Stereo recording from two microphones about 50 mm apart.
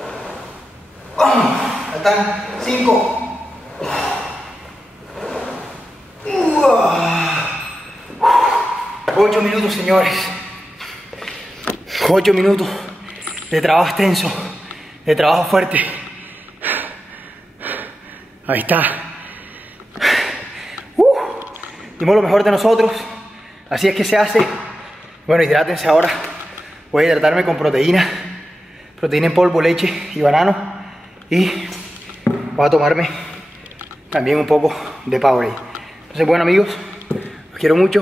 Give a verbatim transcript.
Faltan cinco. ocho minutos, señores. ocho minutos de trabajo extenso, de trabajo fuerte. Ahí está. Uh, dimos lo mejor de nosotros. Así es que se hace. Bueno, hidrátense ahora. Voy a hidratarme con proteína. Proteína en polvo, leche y banano. Y voy a tomarme también un poco de Powerade. Entonces, bueno, amigos, los quiero mucho.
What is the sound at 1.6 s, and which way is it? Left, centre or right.
Chuckle, centre.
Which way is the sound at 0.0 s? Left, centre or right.
Centre.